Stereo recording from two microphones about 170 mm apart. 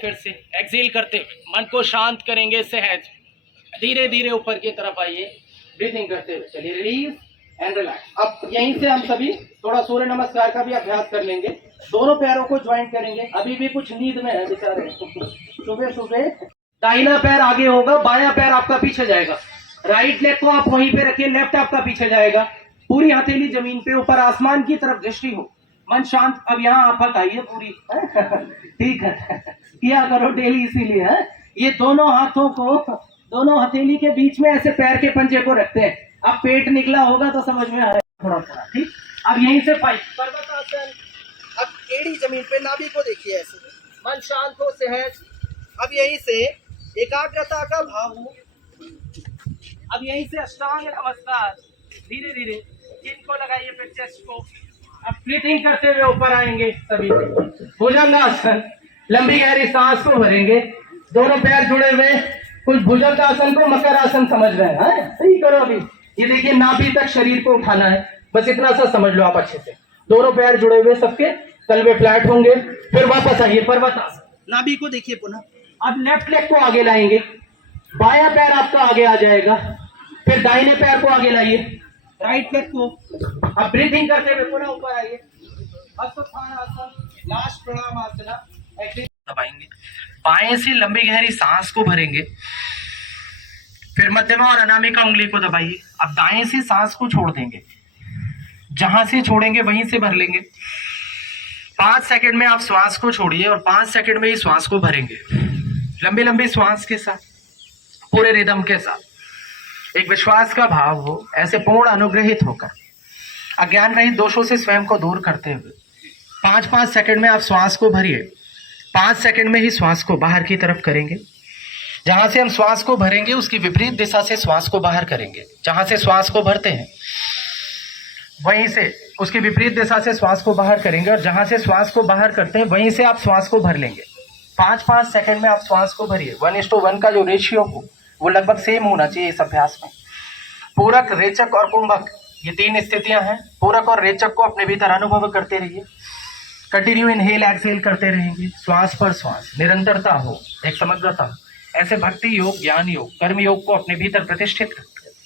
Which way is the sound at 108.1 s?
70° right (ahead or behind).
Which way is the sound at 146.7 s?
25° left (ahead or behind).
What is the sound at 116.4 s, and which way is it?
A woman's voice, 60° right (ahead or behind).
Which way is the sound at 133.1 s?
50° left (ahead or behind).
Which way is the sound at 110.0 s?
45° right (ahead or behind).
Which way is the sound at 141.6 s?
50° right (ahead or behind).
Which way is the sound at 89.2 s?
30° right (ahead or behind).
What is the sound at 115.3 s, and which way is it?
Speech, 50° right (ahead or behind).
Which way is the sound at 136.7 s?
20° left (ahead or behind).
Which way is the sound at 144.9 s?
Centre (ahead or behind).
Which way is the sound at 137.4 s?
Centre (ahead or behind).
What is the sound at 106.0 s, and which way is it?
A man's voice, 75° right (ahead or behind).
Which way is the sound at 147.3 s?
45° left (ahead or behind).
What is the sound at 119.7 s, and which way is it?
Speech, 90° right.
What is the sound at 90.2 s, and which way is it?
A man's voice, 40° right (ahead or behind).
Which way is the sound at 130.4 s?
40° left (ahead or behind).